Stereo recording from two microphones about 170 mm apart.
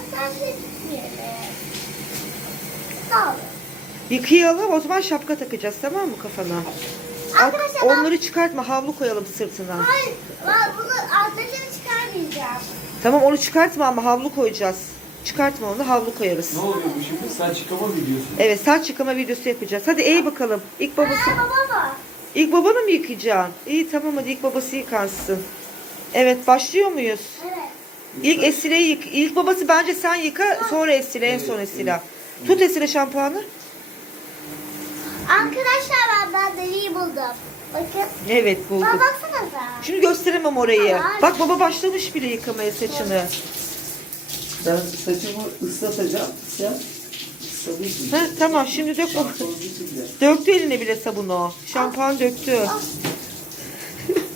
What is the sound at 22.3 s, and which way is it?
A woman's voice, 10° right (ahead or behind).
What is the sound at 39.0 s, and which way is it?
A child's voice, 10° right (ahead or behind).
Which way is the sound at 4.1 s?
5° right (ahead or behind).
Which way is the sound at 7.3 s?
20° right (ahead or behind).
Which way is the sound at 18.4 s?
5° right (ahead or behind).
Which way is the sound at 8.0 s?
5° right (ahead or behind).